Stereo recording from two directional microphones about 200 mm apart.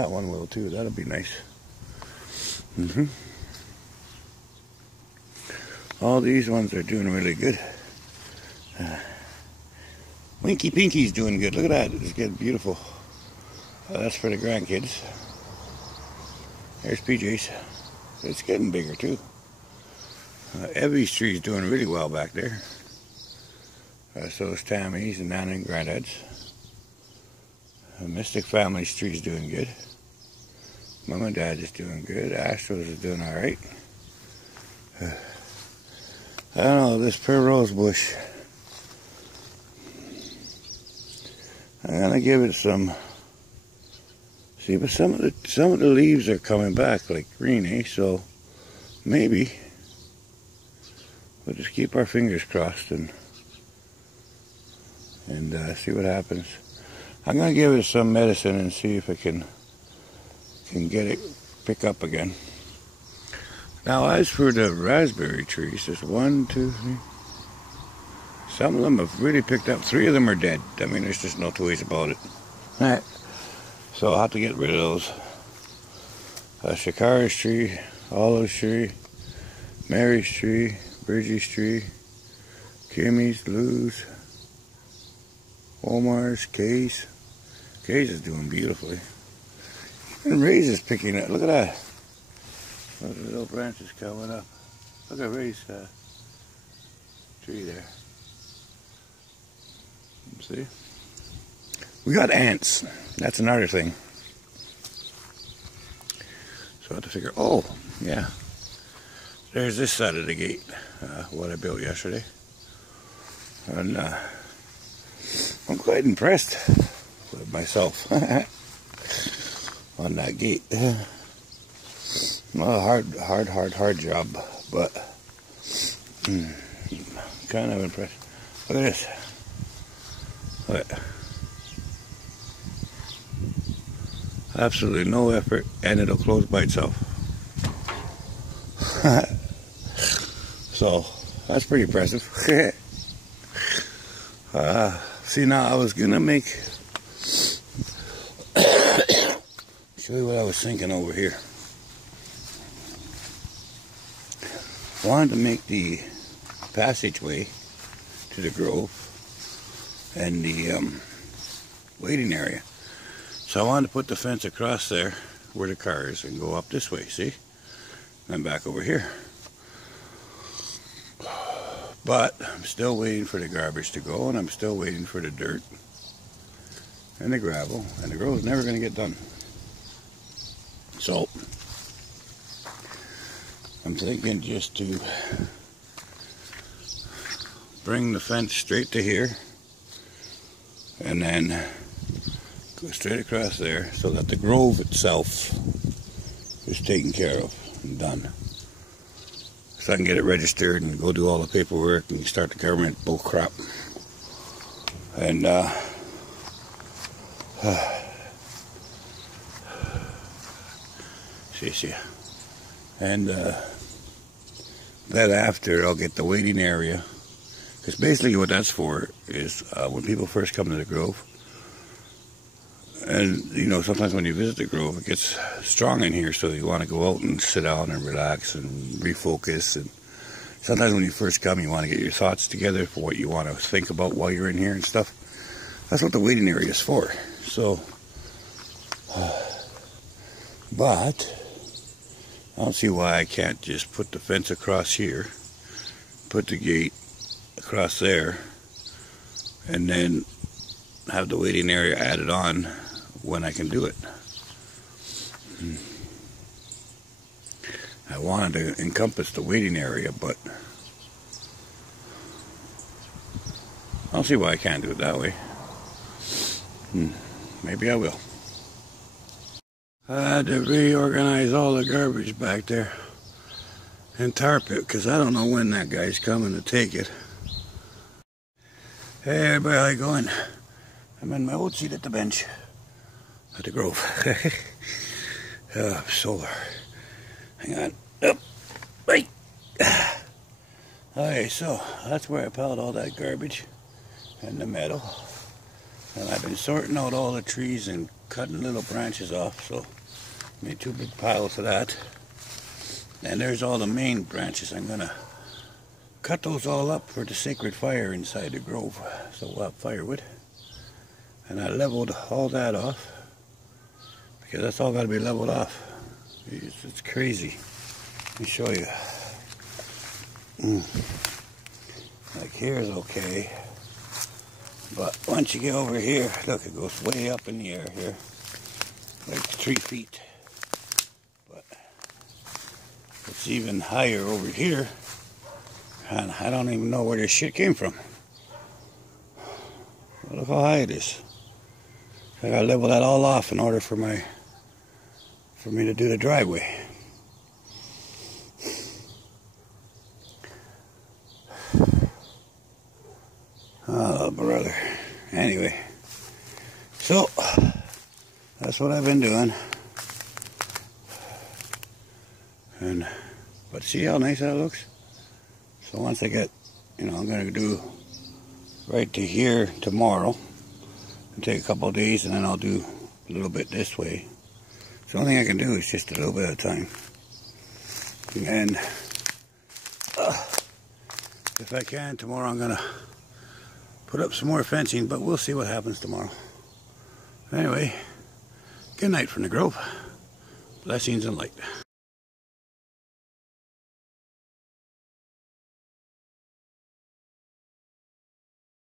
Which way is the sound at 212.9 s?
25° right (ahead or behind).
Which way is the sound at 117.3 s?
20° right (ahead or behind).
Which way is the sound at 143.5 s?
15° right (ahead or behind).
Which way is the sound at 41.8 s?
15° right (ahead or behind).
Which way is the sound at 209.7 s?
5° right (ahead or behind).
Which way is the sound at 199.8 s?
15° right (ahead or behind).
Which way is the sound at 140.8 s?
35° right (ahead or behind).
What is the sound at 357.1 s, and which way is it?
Speech, 15° right (ahead or behind).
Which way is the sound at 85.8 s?
15° right (ahead or behind).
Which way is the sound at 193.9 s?
20° right (ahead or behind).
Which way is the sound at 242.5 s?
20° right (ahead or behind).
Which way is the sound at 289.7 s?
15° right (ahead or behind).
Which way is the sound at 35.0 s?
15° right (ahead or behind).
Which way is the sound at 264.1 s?
5° right (ahead or behind).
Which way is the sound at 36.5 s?
20° right (ahead or behind).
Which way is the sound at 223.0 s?
10° right (ahead or behind).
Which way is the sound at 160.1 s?
15° right (ahead or behind).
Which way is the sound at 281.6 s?
5° right (ahead or behind).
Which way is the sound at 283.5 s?
5° right (ahead or behind).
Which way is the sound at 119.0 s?
20° right (ahead or behind).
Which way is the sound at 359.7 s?
5° right (ahead or behind).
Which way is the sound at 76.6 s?
5° right (ahead or behind).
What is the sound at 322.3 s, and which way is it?
Speech, 15° right (ahead or behind).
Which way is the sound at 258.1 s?
15° right (ahead or behind).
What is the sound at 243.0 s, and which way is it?
Speech, 5° right (ahead or behind).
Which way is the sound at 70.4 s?
5° right (ahead or behind).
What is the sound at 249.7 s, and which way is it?
Speech, centre (ahead or behind).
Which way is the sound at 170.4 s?
5° right (ahead or behind).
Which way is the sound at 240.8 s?
20° right (ahead or behind).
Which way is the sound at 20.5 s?
Centre (ahead or behind).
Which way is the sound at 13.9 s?
5° right (ahead or behind).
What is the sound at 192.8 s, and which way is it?
Speech, centre (ahead or behind).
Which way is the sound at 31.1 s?
5° right (ahead or behind).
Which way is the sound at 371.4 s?
5° right (ahead or behind).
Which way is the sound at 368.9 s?
Centre (ahead or behind).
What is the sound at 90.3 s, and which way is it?
Speech, 15° right (ahead or behind).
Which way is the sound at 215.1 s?
15° right (ahead or behind).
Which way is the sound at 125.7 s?
20° right (ahead or behind).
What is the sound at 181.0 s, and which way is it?
Speech, 25° right (ahead or behind).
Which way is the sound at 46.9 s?
Centre (ahead or behind).